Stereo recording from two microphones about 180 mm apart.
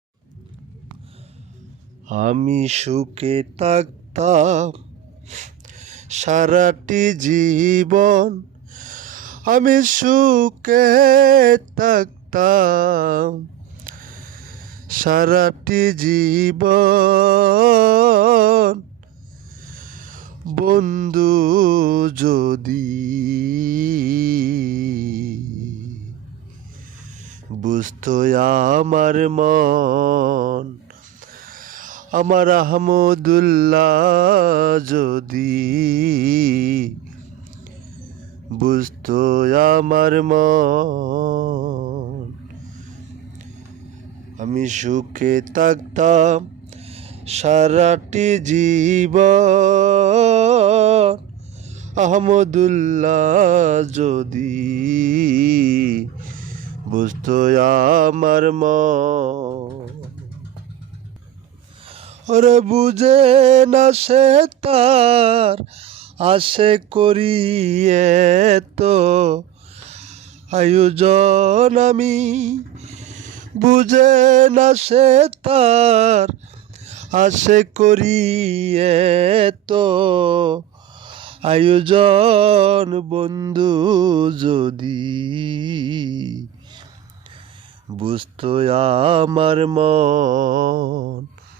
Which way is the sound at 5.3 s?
40° right (ahead or behind).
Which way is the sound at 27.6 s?
45° right (ahead or behind).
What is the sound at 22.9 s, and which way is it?
Music, 45° right (ahead or behind).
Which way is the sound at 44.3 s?
40° right (ahead or behind).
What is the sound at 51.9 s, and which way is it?
Mantra, 45° right (ahead or behind).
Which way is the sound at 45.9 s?
40° right (ahead or behind).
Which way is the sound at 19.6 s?
50° right (ahead or behind).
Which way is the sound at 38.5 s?
50° right (ahead or behind).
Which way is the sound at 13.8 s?
50° right (ahead or behind).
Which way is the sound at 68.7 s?
35° right (ahead or behind).